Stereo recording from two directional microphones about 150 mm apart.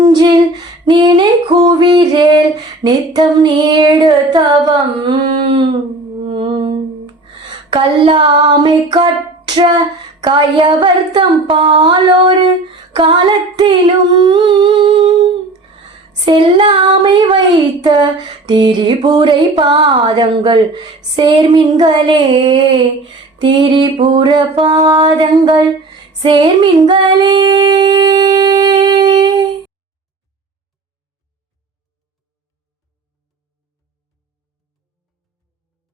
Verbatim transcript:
நீனை கூவிரேல் நித்தம் நீடு தவம் கல்லாமை கற்ற கயவர்த்தம் பாலொரு காலத்திலும் செல்லாமை வைத்த திரிபுரை பாதங்கள் சேர்மின்களே திரிபுர பாதங்கள் சேர்மின்களே.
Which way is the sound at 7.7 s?
35° right (ahead or behind).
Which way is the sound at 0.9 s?
30° right (ahead or behind).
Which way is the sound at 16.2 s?
30° right (ahead or behind).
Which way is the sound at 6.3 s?
35° right (ahead or behind).